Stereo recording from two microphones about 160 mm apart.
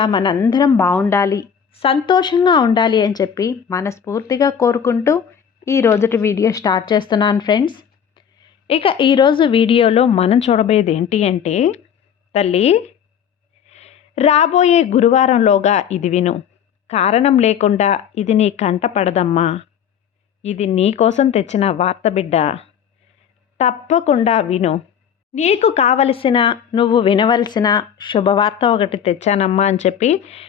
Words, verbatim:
మనందరం బాగుండాలి, సంతోషంగా ఉండాలి అని చెప్పి మనస్ఫూర్తిగా కోరుకుంటూ ఈ రోజుటి వీడియో స్టార్ట్ చేస్తున్నాను ఫ్రెండ్స్. ఇక ఈరోజు వీడియోలో మనం చూడబోయేది ఏంటి అంటే, తల్లి రాబోయే గురువారంలోగా ఇది విను. కారణం లేకుండా ఇది నీ కంట పడదమ్మా. ఇది నీ కోసం తెచ్చిన వార్త బిడ్డ. తప్పకుండా విను. నీకు కావలసిన, నువ్వు వినవలసిన శుభవార్త ఒకటి తెచ్చానమ్మా అని చెప్పి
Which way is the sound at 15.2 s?
45° left (ahead or behind).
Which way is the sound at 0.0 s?
30° left (ahead or behind).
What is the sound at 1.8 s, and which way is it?
A woman's voice, 35° left (ahead or behind).